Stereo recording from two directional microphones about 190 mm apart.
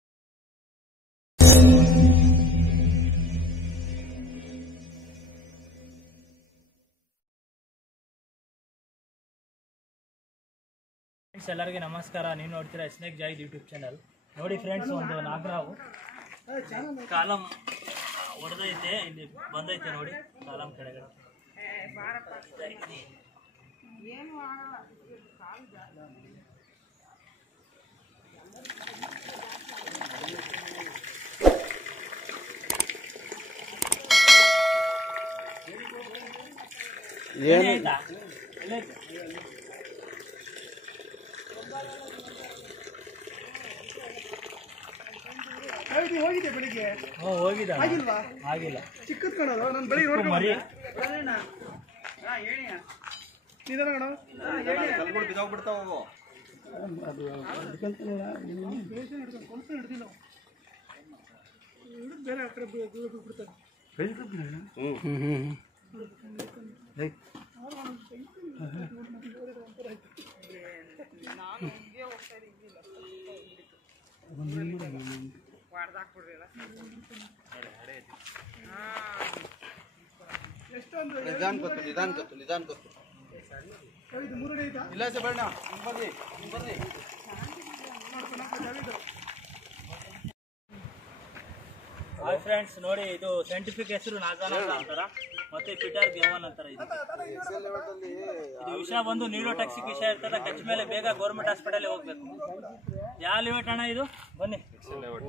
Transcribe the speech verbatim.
ಎಲ್ಲರಿಗೆ ನಮಸ್ಕಾರ. ನೀವು ನೋಡ್ತೀರಾ ಸ್ನೇಕ್ ಜಾಯಿದ್ ಯೂಟ್ಯೂಬ್ ಚಾನಲ್. ನೋಡಿ ಫ್ರೆಂಡ್ಸ್, ಒಂದು ನಾಗರಾವು ಕಾಲಮ್ ಹೊಡೆದೈತೆ, ಇಲ್ಲಿ ಬಂದೈತೆ ನೋಡಿ ಕಾಲಮ್ ಕೆಳಗಡೆ. ಹೋಗಿದೆ ಬೆಳಿಗ್ಗೆ. ಹೋಗಿದ ಆಗಿಲ್ವಾ? ಆಗಿಲ್ಲ. ಚಿಕ್ಕದ್ ಕಾಣೋದು. ನಾನು ಬೆಳಿಗ್ಗೆ ನೋಡ್ಕೊಂಡು ಮರಿ ನಿಧಾನ ಕಣ. ಕಲ್ಗಳು ಬಿದ್ದೋಗ್ಬಿಡ್ತಾವ. ಅದು ಹಿಡಿದಿಲ್ಲ, ಹಿಡಿದು ಬೇರೆ ಆ ಕಡೆ ಬಿಡ್ತಾರೆ. ನಿಧಾನ ಗೊತ್ತು ನಿಧಾನ ಗೊತ್ತು ನಿಧಾನ ಗೊತ್ತು ಇಲ್ಲ ಸರ್ ಬೇಡ ಬರ್ರಿ ಬರ್ರಿ. ಹಾಯ್ ಫ್ರೆಂಡ್ಸ್, ನೋಡಿ ಇದು ಸೈಂಟಿಫಿಕ್ ಹೆಸರು ನಾಗಾನಂದ ಅಂತಾರ, ಮತ್ತೆ ಪೀಟರ್ ಗೆವನ್ ಅಂತಾರ. ಇದು ಇದು ವಿಷಯ ಬಂದು ನ್ಯೂರೋಟಾಕ್ಸಿಕ್ ವಿಷಯ ಇರ್ತದೆ. ಕಚ್ಚ ಮೇಲೆ ಬೇಗ ಗೌರ್ಮೆಂಟ್ ಹಾಸ್ಪಿಟಲ್ ಹೋಗ್ಬೇಕು. ಯಾವ ಲಿಮಿಟ್ ಅಣ್ಣ ಇದು? ಬನ್ನಿ.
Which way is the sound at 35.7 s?
40° right (ahead or behind).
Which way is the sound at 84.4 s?
25° left (ahead or behind).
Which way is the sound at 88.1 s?
45° right (ahead or behind).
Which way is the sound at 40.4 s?
40° right (ahead or behind).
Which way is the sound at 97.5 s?
20° left (ahead or behind).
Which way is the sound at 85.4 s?
35° right (ahead or behind).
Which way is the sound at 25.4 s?
30° left (ahead or behind).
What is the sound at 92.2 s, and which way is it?
A man's voice, 5° right (ahead or behind).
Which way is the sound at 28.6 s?
30° right (ahead or behind).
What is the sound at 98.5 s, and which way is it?
A man's voice, 5° right (ahead or behind).